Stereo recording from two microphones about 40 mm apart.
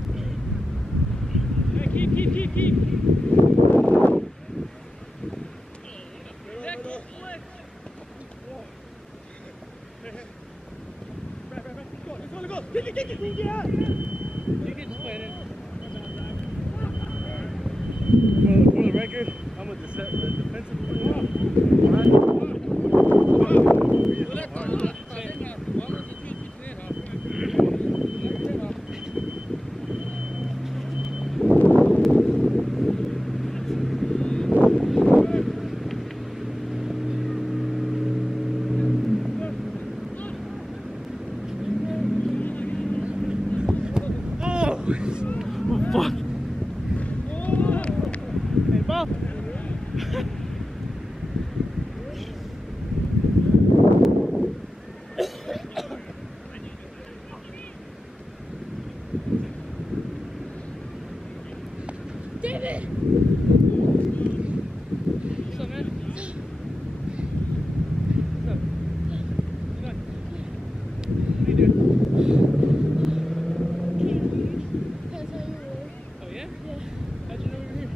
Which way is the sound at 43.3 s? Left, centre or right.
Centre.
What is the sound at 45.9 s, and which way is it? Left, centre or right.
Speech, centre.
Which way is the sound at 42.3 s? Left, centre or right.
Left.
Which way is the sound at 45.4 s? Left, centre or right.
Centre.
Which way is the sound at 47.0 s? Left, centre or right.
Left.